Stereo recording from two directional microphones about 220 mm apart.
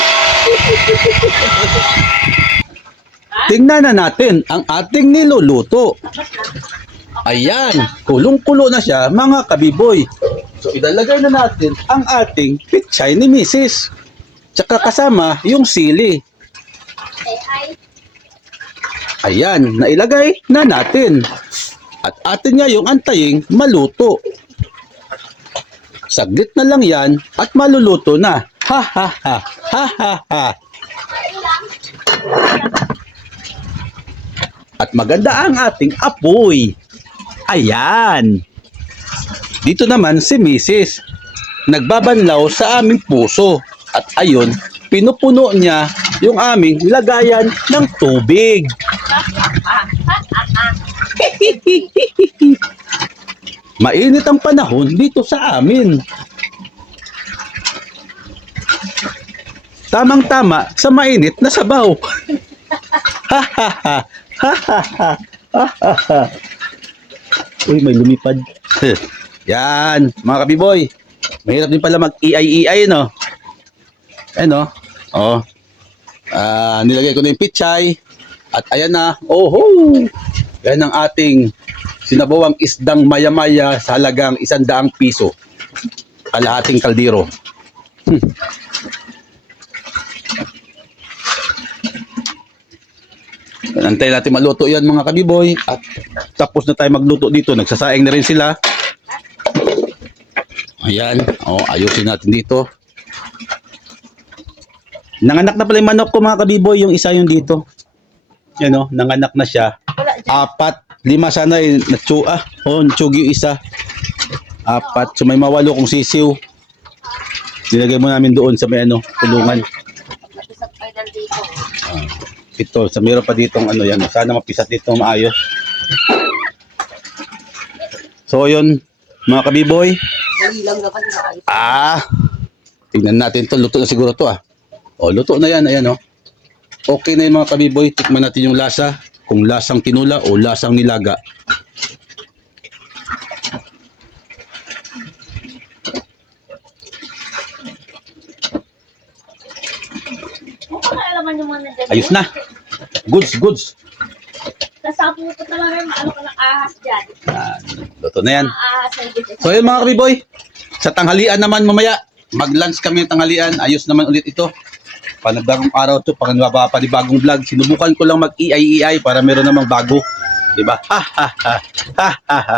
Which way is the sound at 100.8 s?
30° left (ahead or behind).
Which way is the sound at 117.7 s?
20° left (ahead or behind).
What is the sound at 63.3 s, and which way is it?
Speech, 5° left (ahead or behind).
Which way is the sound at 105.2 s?
5° left (ahead or behind).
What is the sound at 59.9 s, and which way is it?
Speech, 10° left (ahead or behind).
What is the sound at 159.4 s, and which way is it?
A man's voice, 10° right (ahead or behind).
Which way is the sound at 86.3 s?
10° left (ahead or behind).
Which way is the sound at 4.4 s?
20° left (ahead or behind).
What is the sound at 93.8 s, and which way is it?
A man's voice, 5° left (ahead or behind).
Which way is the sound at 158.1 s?
Centre (ahead or behind).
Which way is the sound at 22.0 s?
30° left (ahead or behind).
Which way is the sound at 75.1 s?
Centre (ahead or behind).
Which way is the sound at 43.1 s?
Centre (ahead or behind).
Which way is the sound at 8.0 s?
15° left (ahead or behind).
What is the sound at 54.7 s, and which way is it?
Speech, 30° left (ahead or behind).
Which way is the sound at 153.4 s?
15° right (ahead or behind).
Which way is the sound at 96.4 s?
5° left (ahead or behind).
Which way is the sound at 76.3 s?
20° left (ahead or behind).